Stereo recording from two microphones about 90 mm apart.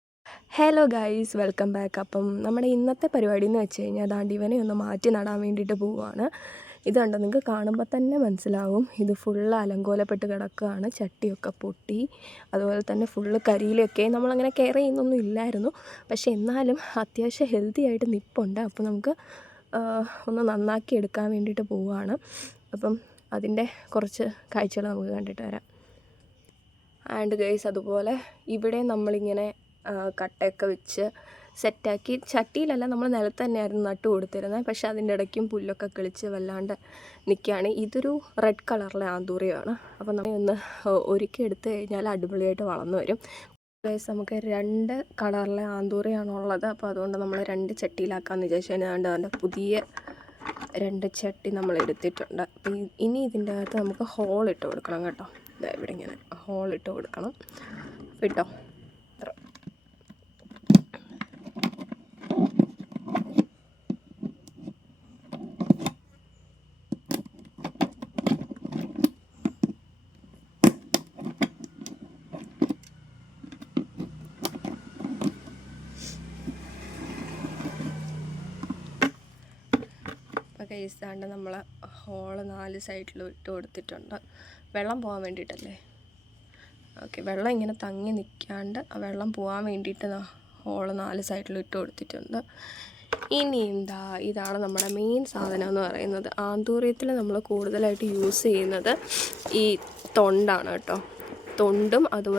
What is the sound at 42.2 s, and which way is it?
Speech, 25° left (ahead or behind).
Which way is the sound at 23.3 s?
10° right (ahead or behind).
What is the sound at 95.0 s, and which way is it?
Speech, 15° left (ahead or behind).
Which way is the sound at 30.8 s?
10° right (ahead or behind).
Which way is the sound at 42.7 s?
10° left (ahead or behind).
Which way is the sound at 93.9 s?
20° left (ahead or behind).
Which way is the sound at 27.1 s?
5° left (ahead or behind).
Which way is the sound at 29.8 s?
25° right (ahead or behind).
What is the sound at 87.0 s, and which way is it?
Speech, 10° right (ahead or behind).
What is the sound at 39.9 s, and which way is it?
A woman's voice, 20° right (ahead or behind).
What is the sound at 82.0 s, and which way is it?
Speech, centre (ahead or behind).